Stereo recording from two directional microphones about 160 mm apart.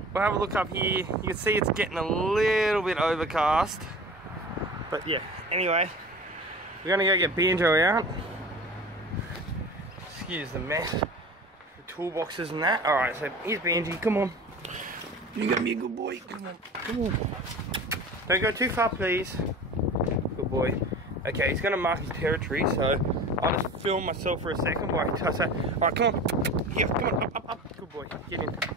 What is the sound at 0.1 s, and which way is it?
Speech, 15° right (ahead or behind).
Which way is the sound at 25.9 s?
90° right.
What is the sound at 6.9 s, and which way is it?
Speech, 20° right (ahead or behind).